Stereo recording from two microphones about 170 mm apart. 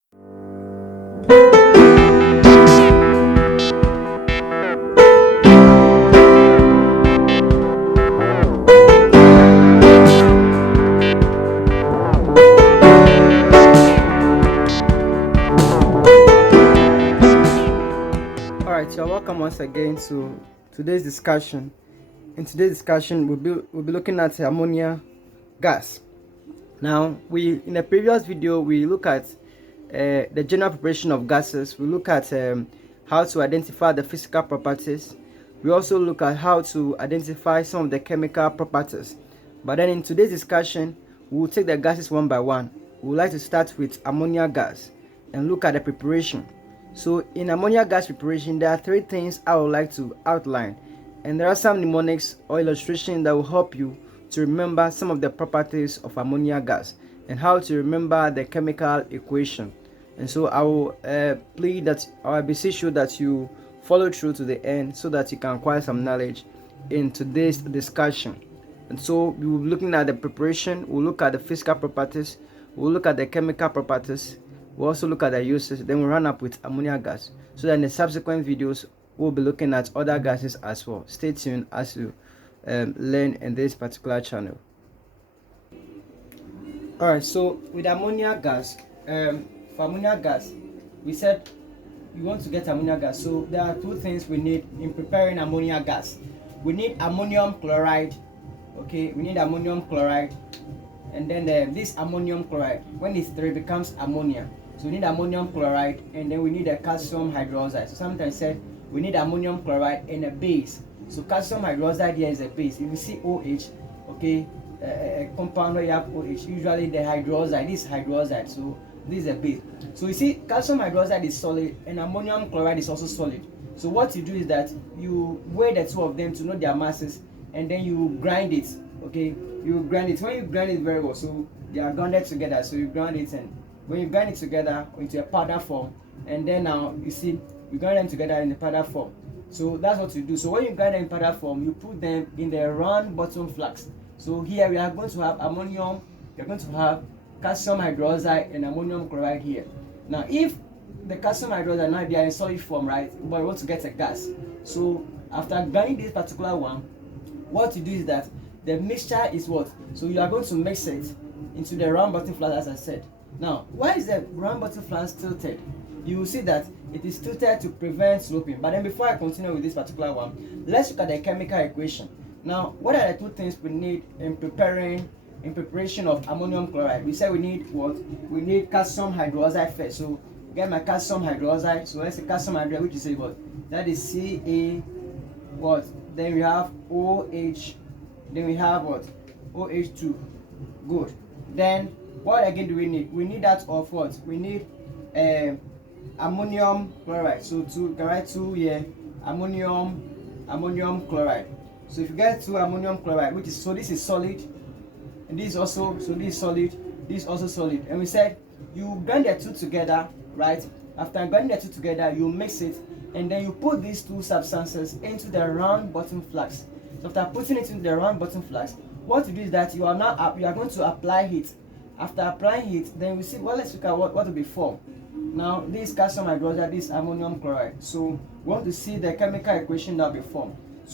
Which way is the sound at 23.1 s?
10° left (ahead or behind).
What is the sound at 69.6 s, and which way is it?
Speech, 5° left (ahead or behind).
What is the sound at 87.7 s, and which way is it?
Speech, 55° left (ahead or behind).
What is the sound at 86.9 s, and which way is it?
Speech, 25° left (ahead or behind).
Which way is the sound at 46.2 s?
5° left (ahead or behind).